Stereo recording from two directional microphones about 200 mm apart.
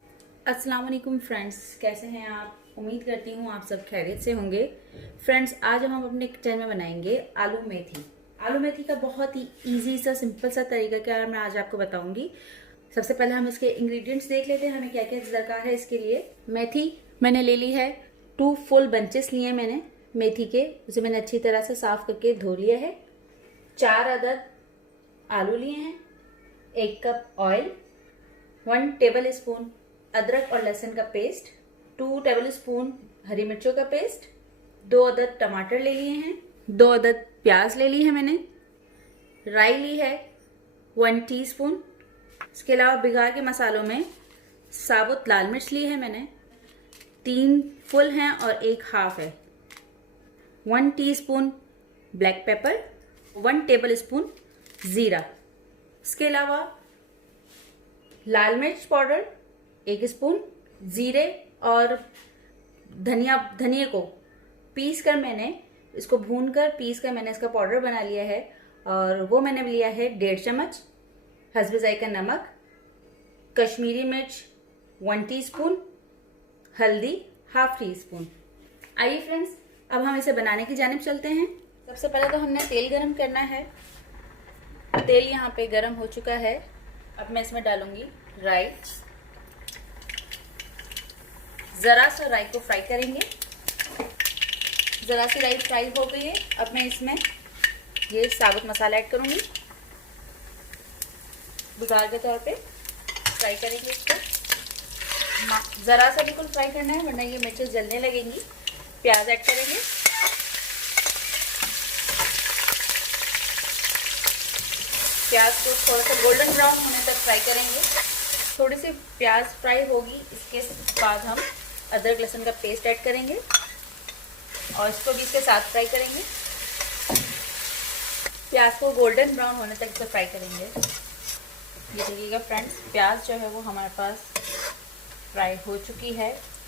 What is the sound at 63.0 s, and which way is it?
A woman's voice, 50° right (ahead or behind).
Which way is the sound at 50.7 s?
55° right (ahead or behind).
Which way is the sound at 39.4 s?
60° right (ahead or behind).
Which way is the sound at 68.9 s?
45° right (ahead or behind).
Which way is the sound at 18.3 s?
40° right (ahead or behind).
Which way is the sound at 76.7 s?
50° right (ahead or behind).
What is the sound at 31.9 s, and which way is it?
A woman's voice, 40° right (ahead or behind).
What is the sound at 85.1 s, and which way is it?
A woman's voice, 55° left (ahead or behind).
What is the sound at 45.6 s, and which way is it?
A woman's voice, 55° right (ahead or behind).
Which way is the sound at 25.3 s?
40° right (ahead or behind).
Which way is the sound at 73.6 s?
45° right (ahead or behind).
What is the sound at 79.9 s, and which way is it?
A woman's voice, 55° right (ahead or behind).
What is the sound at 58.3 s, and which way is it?
A woman's voice, 45° right (ahead or behind).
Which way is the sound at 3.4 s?
60° right (ahead or behind).